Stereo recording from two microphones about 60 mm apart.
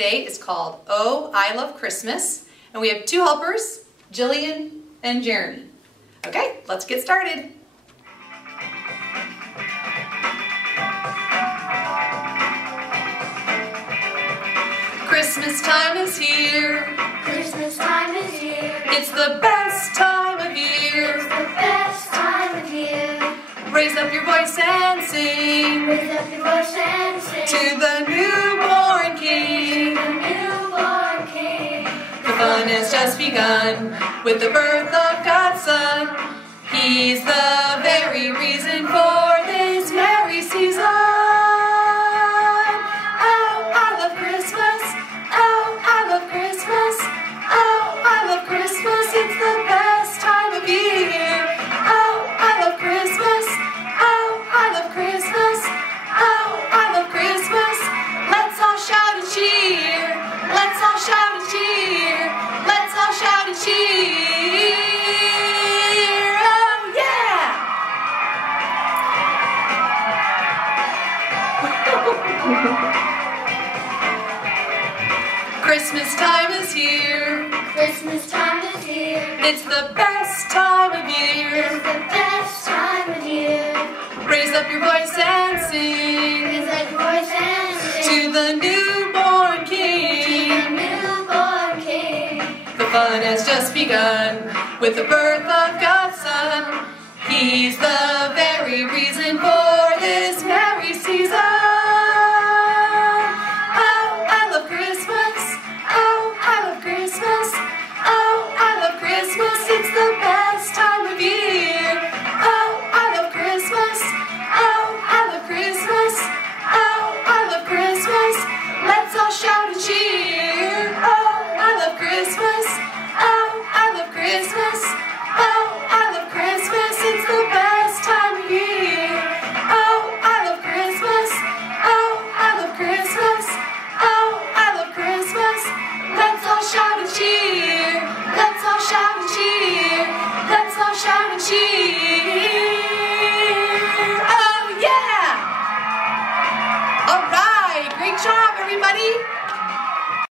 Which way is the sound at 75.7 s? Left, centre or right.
Centre.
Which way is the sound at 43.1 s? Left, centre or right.
Centre.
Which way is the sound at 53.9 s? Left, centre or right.
Centre.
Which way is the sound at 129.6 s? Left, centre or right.
Centre.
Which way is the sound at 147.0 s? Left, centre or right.
Centre.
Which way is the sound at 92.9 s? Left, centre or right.
Centre.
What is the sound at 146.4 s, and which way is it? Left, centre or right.
Music, right.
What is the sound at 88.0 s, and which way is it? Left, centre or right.
Music, centre.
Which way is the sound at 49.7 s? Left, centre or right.
Centre.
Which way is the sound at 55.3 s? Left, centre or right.
Centre.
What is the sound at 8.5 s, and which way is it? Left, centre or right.
Music, right.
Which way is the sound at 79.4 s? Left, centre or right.
Centre.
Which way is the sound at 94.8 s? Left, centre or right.
Centre.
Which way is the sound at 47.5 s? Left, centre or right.
Centre.